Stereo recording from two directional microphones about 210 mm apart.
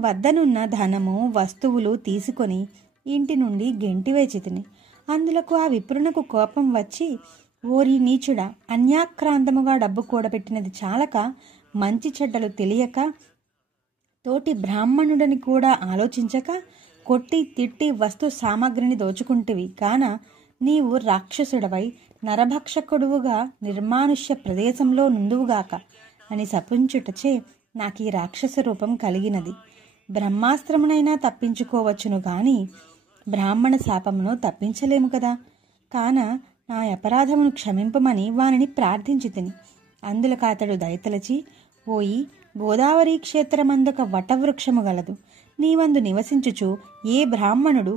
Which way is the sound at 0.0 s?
30° right (ahead or behind).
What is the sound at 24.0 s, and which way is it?
A woman's voice, 25° right (ahead or behind).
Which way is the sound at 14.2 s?
30° right (ahead or behind).